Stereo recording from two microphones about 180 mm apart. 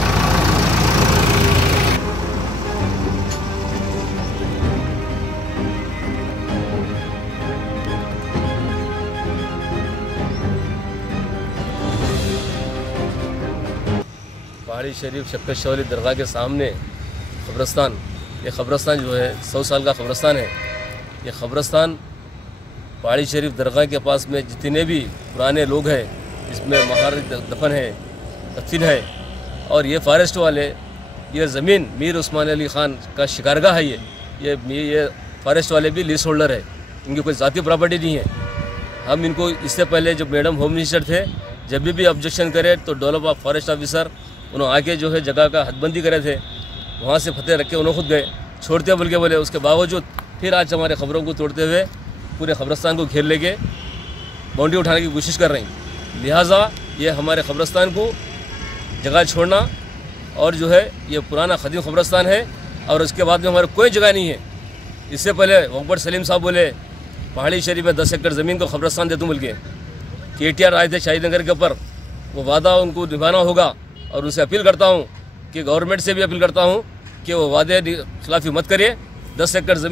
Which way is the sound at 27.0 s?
Centre (ahead or behind).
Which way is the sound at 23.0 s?
Centre (ahead or behind).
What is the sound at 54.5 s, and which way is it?
Speech, 5° right (ahead or behind).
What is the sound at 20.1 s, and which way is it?
A man's voice, centre (ahead or behind).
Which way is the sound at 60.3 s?
Centre (ahead or behind).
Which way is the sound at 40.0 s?
Centre (ahead or behind).